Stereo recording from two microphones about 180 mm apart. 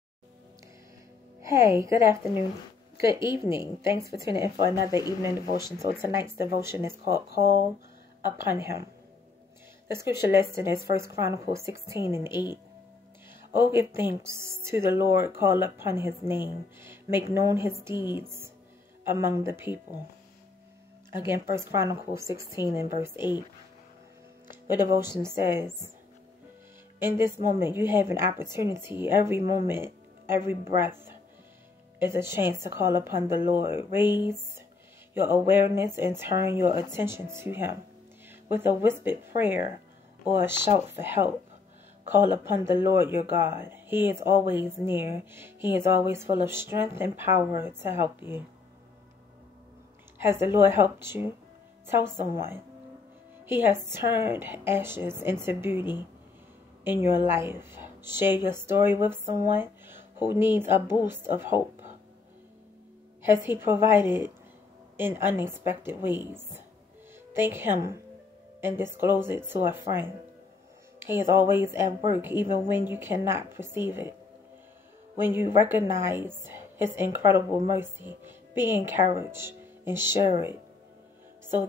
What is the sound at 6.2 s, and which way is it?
Speech, 15° right (ahead or behind).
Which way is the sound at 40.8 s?
10° right (ahead or behind).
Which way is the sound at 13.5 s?
15° right (ahead or behind).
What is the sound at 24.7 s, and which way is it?
Speech, 15° right (ahead or behind).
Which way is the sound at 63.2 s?
10° right (ahead or behind).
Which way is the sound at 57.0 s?
15° right (ahead or behind).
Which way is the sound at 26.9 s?
15° right (ahead or behind).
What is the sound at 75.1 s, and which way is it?
A woman's voice, 10° right (ahead or behind).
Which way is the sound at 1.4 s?
15° right (ahead or behind).